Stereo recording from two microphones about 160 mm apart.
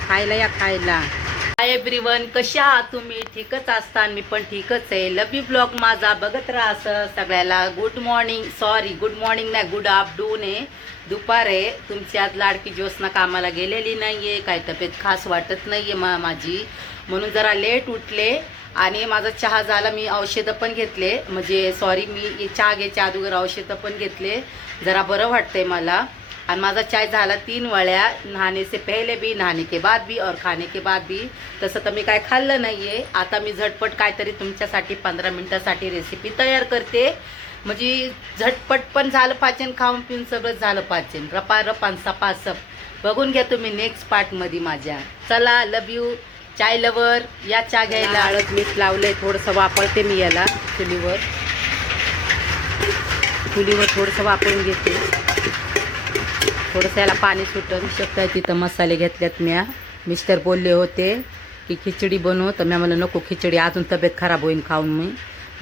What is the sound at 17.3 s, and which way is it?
A woman's voice, centre (ahead or behind).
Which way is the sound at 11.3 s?
Centre (ahead or behind).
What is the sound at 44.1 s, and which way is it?
A woman's voice, 10° left (ahead or behind).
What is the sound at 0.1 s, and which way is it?
A woman's voice, 5° left (ahead or behind).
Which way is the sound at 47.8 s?
5° right (ahead or behind).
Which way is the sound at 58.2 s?
20° right (ahead or behind).